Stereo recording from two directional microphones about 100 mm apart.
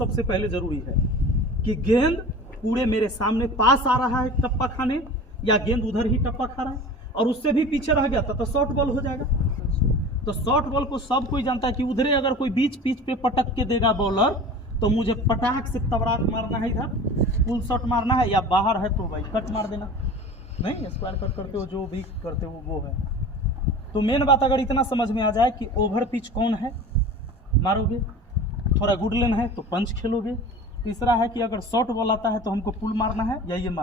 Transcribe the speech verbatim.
सबसे पहले जरूरी है कि गेंद पूरे मेरे सामने पास आ रहा है टप्पा खाने, या गेंद उधर ही टप्पा खा रहा है, और उससे भी पीछे रह गया था तो शॉर्ट बॉल हो जाएगा। तो शॉर्ट बॉल को सब कोई जानता है कि उधरे अगर कोई बीच पिच पे पटक के देगा बॉलर तो मुझे पटाख से तबराक मारना है, इधर फुल शॉट मारना है, या बाहर है तो भाई कट मार देना, नहीं स्क्वायर कट करते हो जो भी करते हो वो है। तो मेन बात अगर इतना समझ में आ जाए कि ओवर पिच कौन है मारोगे, थोड़ा गुड लेन है तो पंच खेलोगे, तीसरा है कि अगर शॉर्ट बॉल आता है तो हमको पुल मारना है या ये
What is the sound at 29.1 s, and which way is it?
A man's voice, 60° left (ahead or behind).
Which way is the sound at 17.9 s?
50° left (ahead or behind).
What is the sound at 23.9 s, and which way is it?
A woman's voice, 55° left (ahead or behind).